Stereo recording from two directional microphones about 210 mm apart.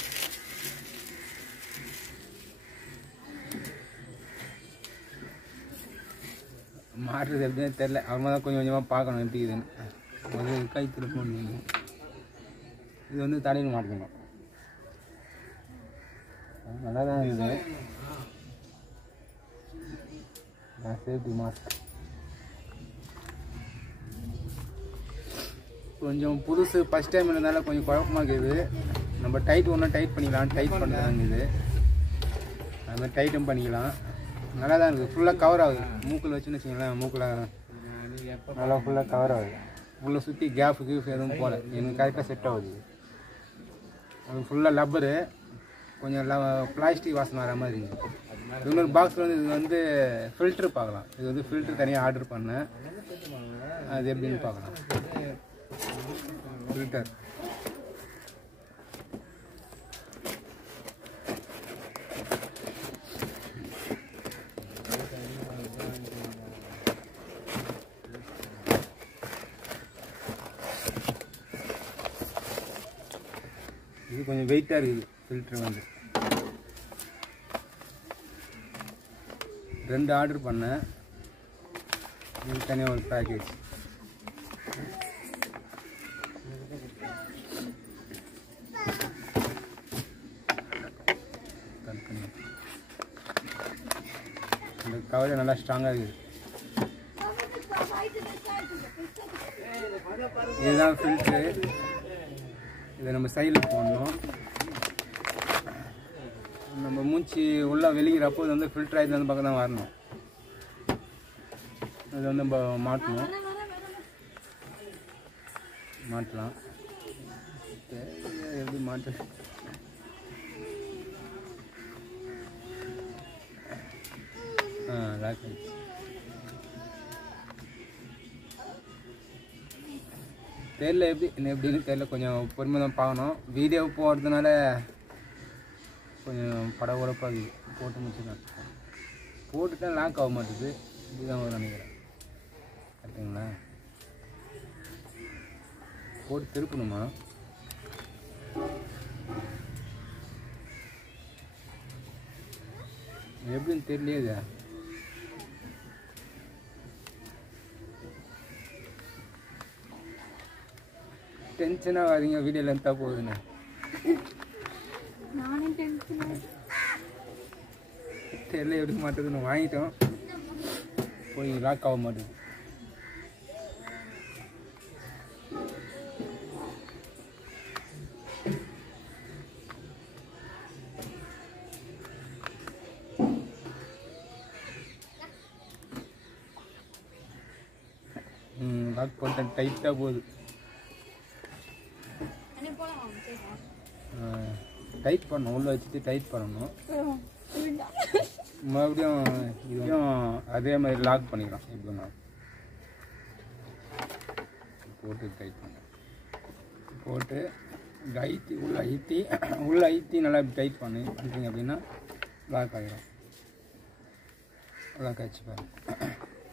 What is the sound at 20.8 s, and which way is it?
Speech, 5° right (ahead or behind).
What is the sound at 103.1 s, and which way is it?
Bird, 10° right (ahead or behind).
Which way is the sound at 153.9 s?
5° right (ahead or behind).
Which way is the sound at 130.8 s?
5° right (ahead or behind).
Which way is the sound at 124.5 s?
5° right (ahead or behind).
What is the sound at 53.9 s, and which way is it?
Speech, 5° right (ahead or behind).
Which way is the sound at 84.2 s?
10° right (ahead or behind).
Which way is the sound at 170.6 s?
10° right (ahead or behind).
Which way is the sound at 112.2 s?
5° right (ahead or behind).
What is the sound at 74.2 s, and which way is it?
Speech, 10° right (ahead or behind).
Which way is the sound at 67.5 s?
5° right (ahead or behind).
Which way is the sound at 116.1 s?
5° right (ahead or behind).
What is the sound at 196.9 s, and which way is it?
Speech, 25° left (ahead or behind).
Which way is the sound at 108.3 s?
5° right (ahead or behind).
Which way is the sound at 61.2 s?
10° right (ahead or behind).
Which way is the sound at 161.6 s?
5° right (ahead or behind).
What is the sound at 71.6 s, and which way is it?
Run, 15° right (ahead or behind).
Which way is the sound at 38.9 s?
5° right (ahead or behind).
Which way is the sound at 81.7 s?
10° right (ahead or behind).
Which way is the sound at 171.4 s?
5° right (ahead or behind).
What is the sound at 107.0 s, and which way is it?
Speech, 5° right (ahead or behind).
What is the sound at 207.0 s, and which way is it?
Speech, 5° right (ahead or behind).